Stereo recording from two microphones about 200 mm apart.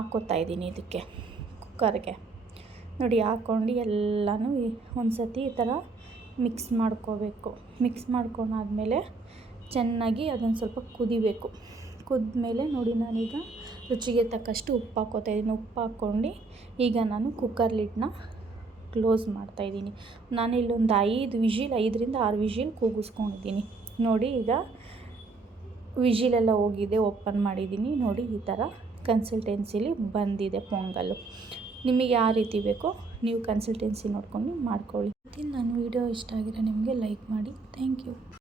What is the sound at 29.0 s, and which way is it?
A woman's voice, 30° right (ahead or behind).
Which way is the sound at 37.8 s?
Centre (ahead or behind).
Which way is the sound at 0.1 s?
30° right (ahead or behind).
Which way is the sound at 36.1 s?
25° right (ahead or behind).